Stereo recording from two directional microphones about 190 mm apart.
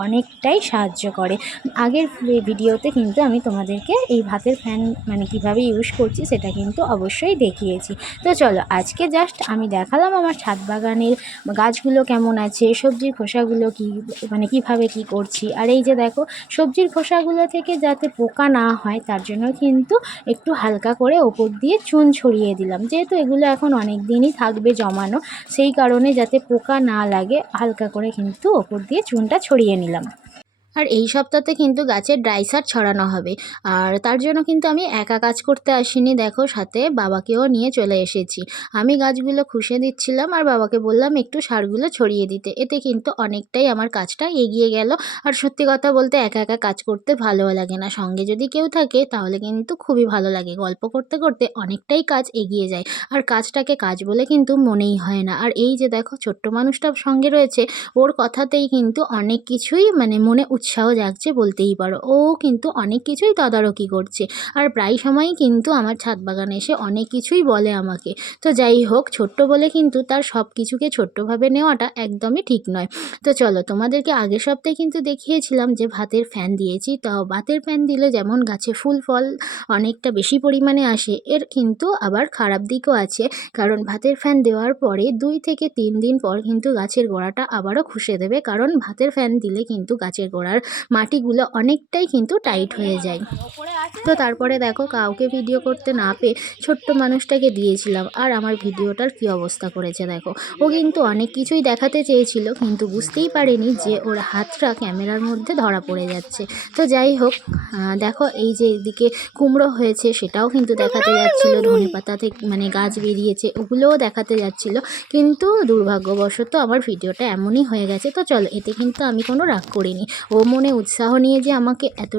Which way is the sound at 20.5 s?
Centre (ahead or behind).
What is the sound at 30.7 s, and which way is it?
A woman's voice, 20° right (ahead or behind).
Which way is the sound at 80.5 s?
20° right (ahead or behind).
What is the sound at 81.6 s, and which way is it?
Speech, 20° right (ahead or behind).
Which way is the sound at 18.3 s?
Centre (ahead or behind).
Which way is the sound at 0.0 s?
5° right (ahead or behind).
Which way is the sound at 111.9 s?
20° right (ahead or behind).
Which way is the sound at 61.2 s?
25° right (ahead or behind).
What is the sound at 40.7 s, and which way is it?
Speech, 20° right (ahead or behind).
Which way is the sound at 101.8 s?
20° right (ahead or behind).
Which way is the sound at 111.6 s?
10° right (ahead or behind).